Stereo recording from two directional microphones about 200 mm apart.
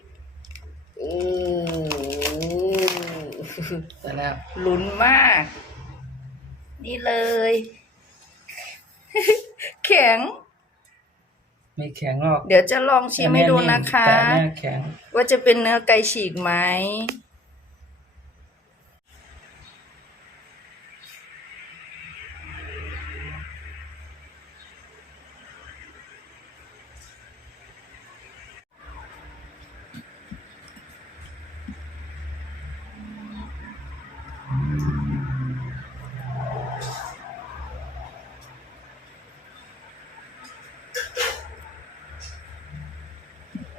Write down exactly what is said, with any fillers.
โอ้แต่แล้วลุ้นมากนี่เลยแข็งไม่แข็งหรอกเดี๋ยวจะลองชิมให้ดูนะคะว่าจะเป็นเนื้อไก่ฉีกไหม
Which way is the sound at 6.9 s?
5° left (ahead or behind).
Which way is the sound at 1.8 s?
10° left (ahead or behind).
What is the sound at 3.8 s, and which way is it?
Speech, 60° right (ahead or behind).